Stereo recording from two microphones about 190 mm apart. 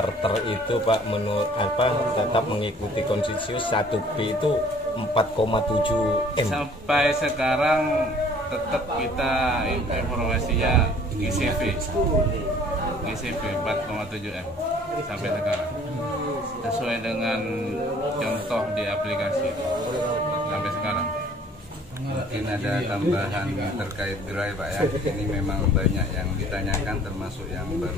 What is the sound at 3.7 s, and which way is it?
Speech, 25° left (ahead or behind).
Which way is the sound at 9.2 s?
Centre (ahead or behind).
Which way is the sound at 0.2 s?
30° left (ahead or behind).